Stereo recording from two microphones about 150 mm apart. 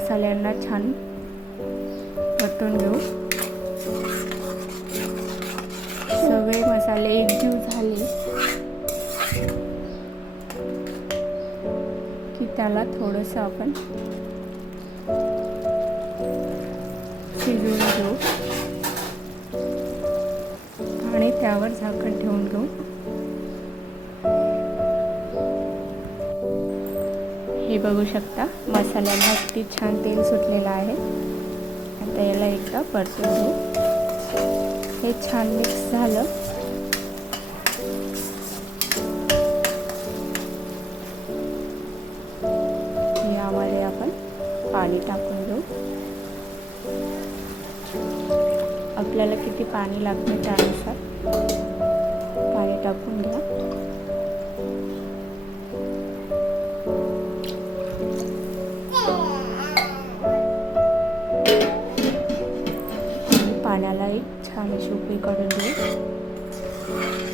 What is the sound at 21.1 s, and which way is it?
A woman's voice, 15° right (ahead or behind).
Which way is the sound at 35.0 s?
20° right (ahead or behind).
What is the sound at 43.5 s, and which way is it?
Music, 15° right (ahead or behind).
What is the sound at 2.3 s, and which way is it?
Speech, 15° right (ahead or behind).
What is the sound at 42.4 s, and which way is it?
Rain on surface, centre (ahead or behind).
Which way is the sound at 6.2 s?
15° right (ahead or behind).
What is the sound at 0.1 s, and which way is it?
A woman's voice, 15° right (ahead or behind).